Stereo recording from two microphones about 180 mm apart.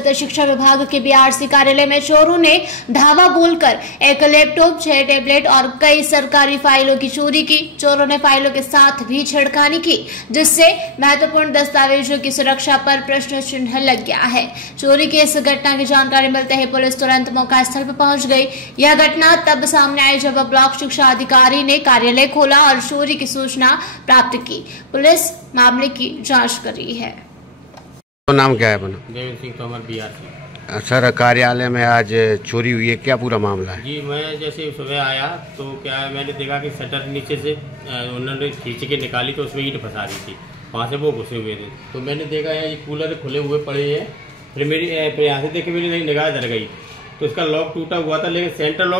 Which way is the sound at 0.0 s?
40° left (ahead or behind).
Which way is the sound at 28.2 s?
5° right (ahead or behind).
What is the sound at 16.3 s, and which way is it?
A woman's voice, 50° left (ahead or behind).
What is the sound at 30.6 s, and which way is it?
Speech, 5° right (ahead or behind).